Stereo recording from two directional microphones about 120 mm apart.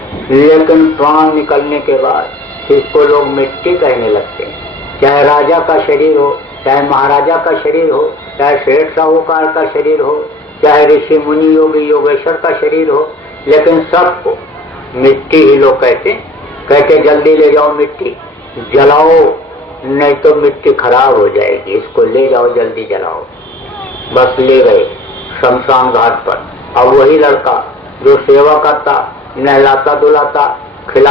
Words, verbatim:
लेकिन प्राण निकलने के बाद इसको लोग मिट्टी कहने लगते हैं। चाहे राजा का शरीर हो, चाहे महाराजा का शरीर हो, चाहे सेठ साहूकार का शरीर हो, चाहे ऋषि मुनि योगी योगेश्वर का शरीर हो, लेकिन सबको मिट्टी ही लोग कहते कहते जल्दी ले जाओ मिट्टी, जलाओ नहीं तो मिट्टी खराब हो जाएगी, इसको ले जाओ जल्दी जलाओ। बस ले गए शमशान घाट पर। अब वही लड़का जो सेवा करता, नहलाता धुलाता, खिला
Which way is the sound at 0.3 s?
35° left (ahead or behind).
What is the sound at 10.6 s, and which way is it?
Speech, 30° left (ahead or behind).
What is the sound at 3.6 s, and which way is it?
Speech, 25° left (ahead or behind).